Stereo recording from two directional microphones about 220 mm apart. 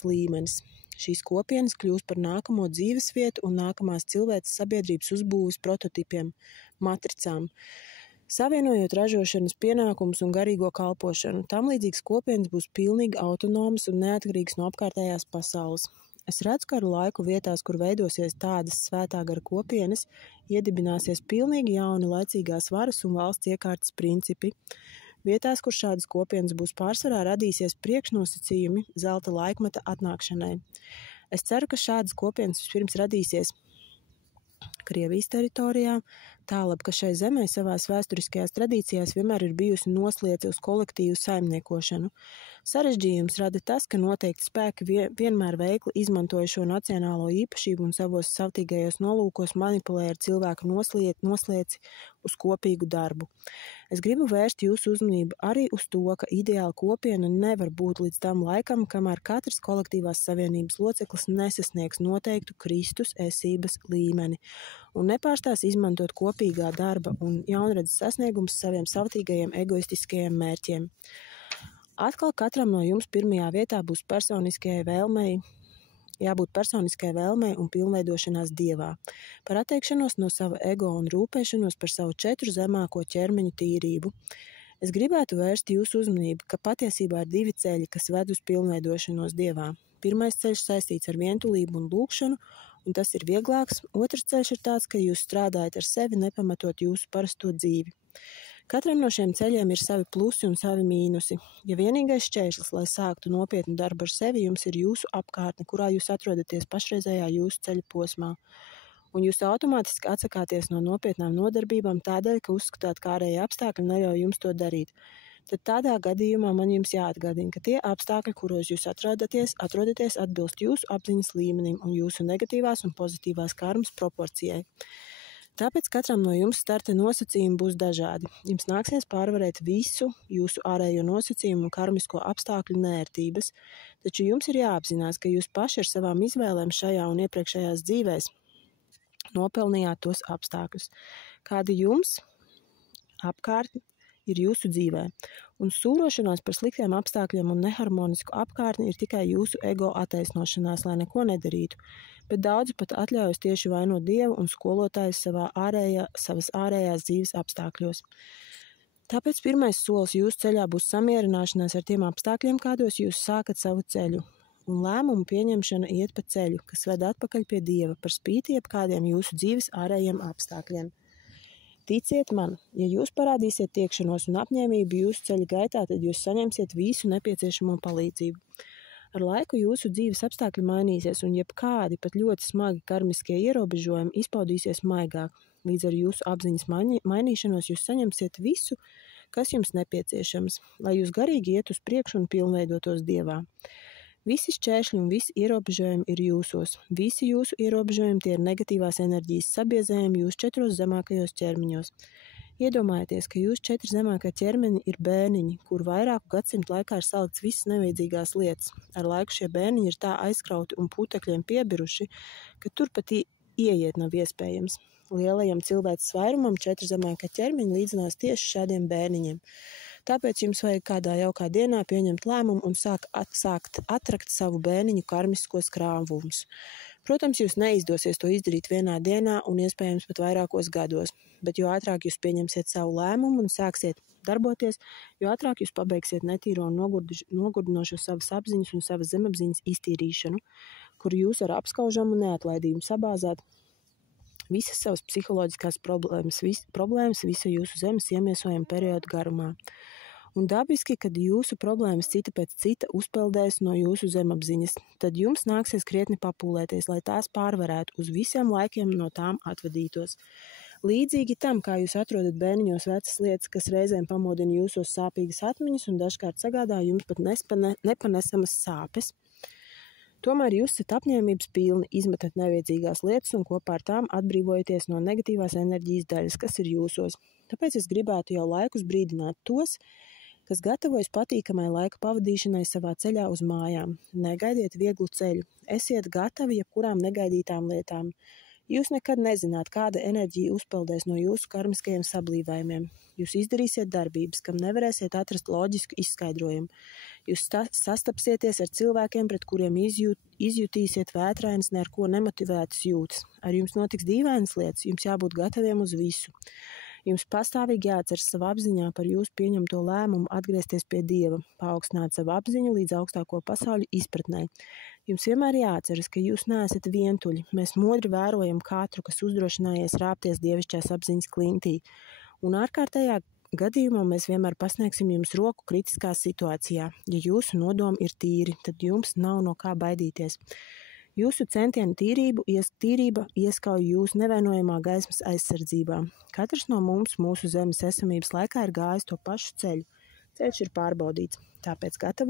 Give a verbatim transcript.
līmenis. Šīs kopienas kļūst par nākamo dzīvesvietu un nākamās cilvēces sabiedrības uzbūves prototipiem, matricām, savienojot ražošanas pienākumus un garīgo kalpošanu. Tam līdzīgas kopienas būs pilnīgi autonomas un neatkarīgas no apkārtējās pasaules. Es redzu, ka ar laiku vietās, kur veidosies tādas svētā gara kopienas, iedibināsies pilnīgi jauni laicīgās varas un valsts iekārtas principi. Vietās, kur šādas kopienas būs pārsvarā, radīsies priekšnosacījumi zelta laikmeta atnākšanai. Es ceru, ka šādas kopienas vispirms radīsies Krievijas teritorijā, tālāk, ka šai zemē savās vēsturiskajās tradīcijās vienmēr ir bijusi nosliece uz kolektīvu saimniekošanu. Sarežģījums rada tas, ka noteikti spēki vienmēr veikli izmantoja šo nacionālo īpašību un savos savtīgajos nolūkos manipulēja ar cilvēku noslieci uz kopīgu darbu. Es gribu vērst jūsu uzmanību arī uz to, ka ideāla kopiena nevar būt līdz tam laikam, kamēr katrs kolektīvās savienības loceklis nesasniegs noteiktu Kristus esības līmeni un nepārstās izmantot kopīgā darba un jaunredzes sasniegums saviem savtīgajiem egoistiskajiem mērķiem. Atkal katram no jums pirmajā vietā būs personiskajai vēlmei, jābūt personiskajai vēlmei un pilnveidošanās dievā, par atteikšanos no sava ego un rūpēšanos par savu četru zemāko ķermeņu tīrību. Es gribētu vērst jūsu uzmanību, ka patiesībā ir divi ceļi, kas ved uz pilnveidošanos dievā. Pirmais ceļš saistīts ar vientulību un lūgšanu, un tas ir vieglāks. Otrs ceļš ir tāds, ka jūs strādājat ar sevi, nepamatot jūsu parasto dzīvi. Katram no šiem ceļiem ir savi plusi un savi mīnusi. Ja vienīgais šķērslis, lai sāktu nopietnu darbu ar sevi, jums ir jūsu apkārtne, kurā jūs atrodaties pašreizējā jūsu ceļa posmā. Un jūs automātiski atsakāties no nopietnām nodarbībām tādēļ, ka uzskatāt, ka ārējie apstākļi neļauj jums to darīt. Tad tādā gadījumā man jums jāatgādina, ka tie apstākļi, kuros jūs atrodaties, atrodaties atbilst jūsu apziņas līmenim un jūsu negatīvās un pozitīvās karmas proporcijai. Tāpēc katram no jums starta nosacījumi būs dažādi. Jums nāksies pārvarēt visu jūsu ārējo nosacījumu un karmisko apstākļu nērtības, taču jums ir jāapzinās, ka jūs paši ar savām izvēlēm šajā un iepriekšējās dzīvēs nopelnījāt tos apstākļus, kādi jums apkārt ir jūsu dzīvē, un sūrošanās par sliktiem apstākļiem un neharmonisku apkārtni ir tikai jūsu ego attaisnošanās, lai neko nedarītu, bet daudzi pat atļaujas tieši vainot Dievu un skolotājus savā ārējā, savas ārējās dzīves apstākļos. Tāpēc pirmais solis jūsu ceļā būs samierināšanās ar tiem apstākļiem, kādos jūs sākat savu ceļu, un lēmumu pieņemšana iet pa ceļu, kas ved atpakaļ pie Dieva par spīti jebkādiem jūsu dzīves ārējiem apstākļiem. Ticiet man, ja jūs parādīsiet tiekšanos un apņēmību jūsu ceļa gaitā, tad jūs saņemsiet visu nepieciešamo palīdzību. Ar laiku jūsu dzīves apstākļi mainīsies un jebkādi pat ļoti smagi karmiskie ierobežojumi izpaudīsies maigāk. Līdz ar jūsu apziņas mainīšanos jūs saņemsiet visu, kas jums nepieciešams, lai jūs garīgi iet uz priekšu un pilnveidotos Dievā. Visi šķēršļi un visi ierobežojumi ir jūsos. Visi jūsu ierobežojumi tie ir negatīvās enerģijas sabiezējumi jūs četros zemākajos ķermeņos. Iedomājieties, ka jūs četri zemākie ķermeņi ir bērniņi, kur vairāku gadsimtu laikā ir salikts visas nevajadzīgās lietas. Ar laiku šie bērniņi ir tā aizkrauti un putekļiem piebiruši, ka tur pat ieiet nav iespējams. Lielajam cilvēces vairumam četri zemākie ķermeņi līdzinās tieši šādiem bērniņiem. Tāpēc jums vajag kādā jaukā dienā pieņemt lēmumu un sāk atsākt atrakt savu bērniņu karmiskos krāvumus. Protams, jūs neizdosies to izdarīt vienā dienā un iespējams pat vairākos gados, bet jo ātrāk jūs pieņemsiet savu lēmumu un sāksiet darboties, jo ātrāk jūs pabeigsiet netīro un nogurdinošo savas apziņas un savas zemapziņas iztīrīšanu, kur jūs ar apskaužamu neatlaidību sabāzāt visas savas psiholoģiskās problēmas, vis, problēmas visu jūsu zemes iemiesojuma periodu garumā. Un dabiski, kad jūsu problēmas cita pēc cita uzpeldēs no jūsu zemapziņas, tad jums nāksies krietni papūlēties, lai tās pārvarētu uz visiem laikiem no tām atvadītos. Līdzīgi tam, kā jūs atrodat bērniņos vecas lietas, kas reizēm pamodina jūsos sāpīgas atmiņas un dažkārt sagādā jums pat nespane, nepanesamas sāpes, tomēr jūs esat apņēmības pilni, izmetat nevajadzīgās lietas un kopā ar tām atbrīvojaties no negatīvās enerģijas daļas, kas ir jūsos. Tāpēc es gribētu jau laikus brīdināt tos, kas gatavojas patīkamai laika pavadīšanai savā ceļā uz mājām. Negaidiet vieglu ceļu. Esiet gatavi jebkurām negaidītām lietām. Jūs nekad nezināt, kāda enerģija uzpeldēs no jūsu karmiskajiem sablīvējumiem. Jūs izdarīsiet darbības, kam nevarēsiet atrast loģisku izskaidrojumu. Jūs sastapsieties ar cilvēkiem, pret kuriem izjūt, izjutīsiet vētrainas, ne ar ko nemotivētas jūtas. Ar jums notiks dīvainas lietas, jums jābūt gataviem uz visu. Jums pastāvīgi jāatceras savā apziņā par jūsu pieņemto lēmumu atgriezties pie Dieva, paaugstināt savu apziņu līdz augstāko pasauļu izpratnei. Jums vienmēr jāatceras, ka jūs neesat vientuļi. Mēs modri vērojam katru, kas uzdrošinājies rāpties dievišķās apziņas klintī. Un ārkārtējā gadījumā mēs vienmēr pasniegsim jums roku kritiskā situācijā. Ja jūsu nodomi ir tīri, tad jums nav no kā baidīties. Jūsu centienu tīrību, ies, tīrība ieskauj jūs nevainojamā gaismas aizsardzībā. Katrs no mums mūsu zemes esamības laikā ir gājis to pašu ceļu. Ceļš ir pārbaudīts, tāpēc gatavo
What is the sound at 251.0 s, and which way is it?
Speech, 45° left (ahead or behind).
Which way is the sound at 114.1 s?
40° left (ahead or behind).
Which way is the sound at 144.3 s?
45° left (ahead or behind).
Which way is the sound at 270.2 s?
40° left (ahead or behind).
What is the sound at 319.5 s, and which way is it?
Speech, 45° left (ahead or behind).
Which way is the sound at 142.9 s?
45° left (ahead or behind).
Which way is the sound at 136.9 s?
45° left (ahead or behind).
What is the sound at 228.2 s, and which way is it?
Speech, 40° left (ahead or behind).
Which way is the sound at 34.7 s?
45° left (ahead or behind).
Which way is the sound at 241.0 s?
25° left (ahead or behind).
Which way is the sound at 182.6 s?
45° left (ahead or behind).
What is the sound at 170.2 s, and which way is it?
Speech, 20° left (ahead or behind).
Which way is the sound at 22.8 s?
40° left (ahead or behind).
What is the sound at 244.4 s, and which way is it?
Speech, 40° left (ahead or behind).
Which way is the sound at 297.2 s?
40° left (ahead or behind).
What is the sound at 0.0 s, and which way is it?
Speech, 35° left (ahead or behind).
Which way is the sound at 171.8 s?
35° left (ahead or behind).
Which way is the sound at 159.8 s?
45° left (ahead or behind).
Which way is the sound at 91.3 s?
40° left (ahead or behind).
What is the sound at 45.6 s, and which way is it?
Speech, 45° left (ahead or behind).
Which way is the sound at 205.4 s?
45° left (ahead or behind).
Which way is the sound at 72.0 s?
45° left (ahead or behind).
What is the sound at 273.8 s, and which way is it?
Speech, 45° left (ahead or behind).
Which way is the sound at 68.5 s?
35° left (ahead or behind).